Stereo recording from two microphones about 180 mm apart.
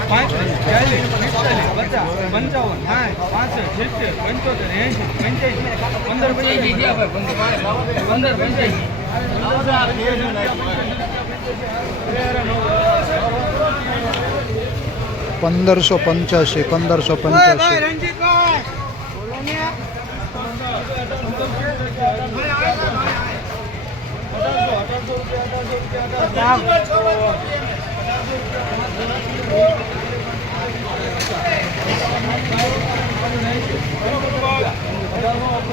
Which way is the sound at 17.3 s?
65° right (ahead or behind).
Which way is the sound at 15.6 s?
5° left (ahead or behind).